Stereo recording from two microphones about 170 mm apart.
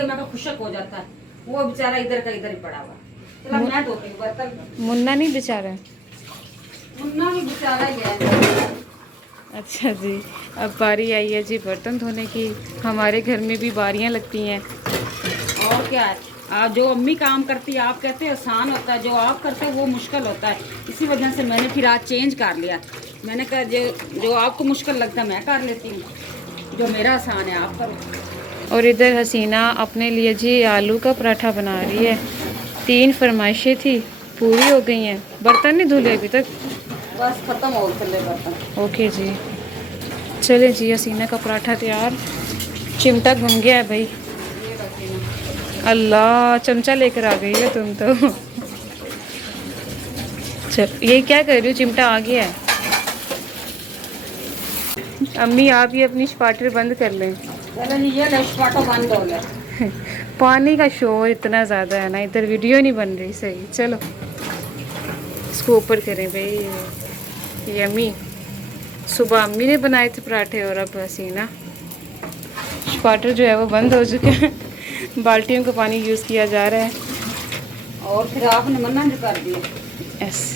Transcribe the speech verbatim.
का खुशक हो जाता है, वो बेचारा इधर का इधर ही पड़ा हुआ। चला मैं धोती हूं बर्तन। मुन्ना नहीं बेचारा, मुन्ना भी बेचारा ही है। अच्छा जी, अब बारी आई है जी बर्तन धोने की। हमारे घर में भी बारियां लगती हैं और क्या है, आप जो अम्मी काम करती है आप कहते हैं आसान होता है, जो आप करते हैं वो मुश्किल होता है। इसी वजह से मैंने फिर आज चेंज कर लिया। मैंने कहा जो जो आपको मुश्किल लगता है मैं कर लेती हूँ, जो मेरा आसान है आप करो। और इधर हसीना अपने लिए जी आलू का पराठा बना रही है। तीन फरमाइशें थी, पूरी हो गई हैं। बर्तन नहीं धुले अभी तक, बस ख़त्म हो चले बर्तन। ओके जी, चले जी हसीना का पराठा तैयार। चिमटा घूम गया है भाई। अल्लाह, चमचा लेकर आ गई है तुम तो। चल ये क्या कर रही हो, चिमटा आ गया है। अम्मी आप ये अपनी स्पाटर बंद कर लें। ये स्पाटर बंद हो गया। पानी का शोर इतना ज़्यादा है ना, इधर वीडियो नहीं बन रही सही। चलो इसको ऊपर करें भाई। ये अम्मी सुबह अम्मी ने बनाए थे पराठे और अब हसीना। स्पाटर जो है वो बंद हो चुका है, बाल्टियों का पानी यूज़ किया जा रहा है। और फिर आपने मना नहीं कर दिया। यस।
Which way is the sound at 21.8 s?
90° left.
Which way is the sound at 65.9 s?
20° left (ahead or behind).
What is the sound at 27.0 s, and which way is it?
A woman's voice, 90° left.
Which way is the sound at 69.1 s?
15° left (ahead or behind).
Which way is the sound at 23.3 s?
65° left (ahead or behind).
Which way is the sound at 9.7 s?
35° left (ahead or behind).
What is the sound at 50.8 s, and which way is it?
Speech, 5° left (ahead or behind).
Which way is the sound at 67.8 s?
15° left (ahead or behind).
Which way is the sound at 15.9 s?
90° left.